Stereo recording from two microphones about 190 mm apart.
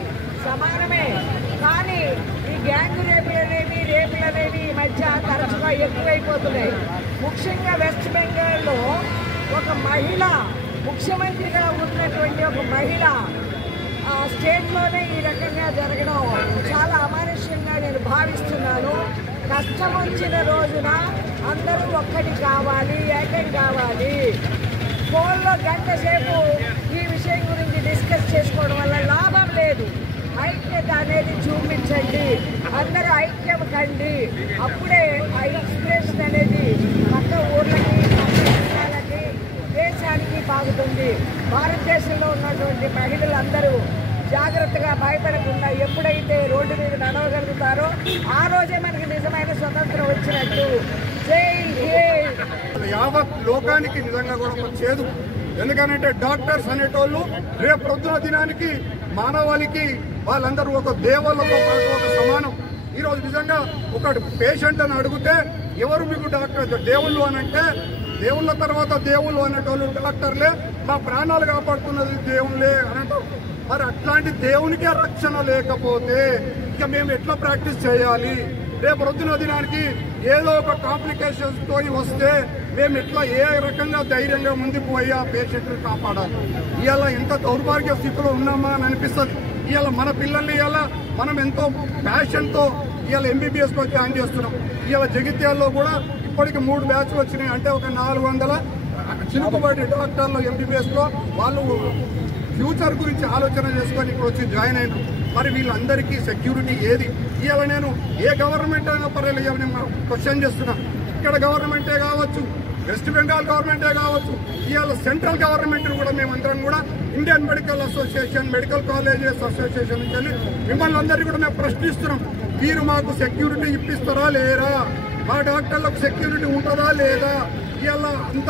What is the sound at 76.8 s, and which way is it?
A man's voice, 15° right (ahead or behind).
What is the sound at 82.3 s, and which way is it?
A man's voice, 15° right (ahead or behind).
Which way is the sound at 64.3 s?
15° right (ahead or behind).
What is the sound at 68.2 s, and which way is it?
A man's voice, 20° right (ahead or behind).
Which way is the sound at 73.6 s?
15° right (ahead or behind).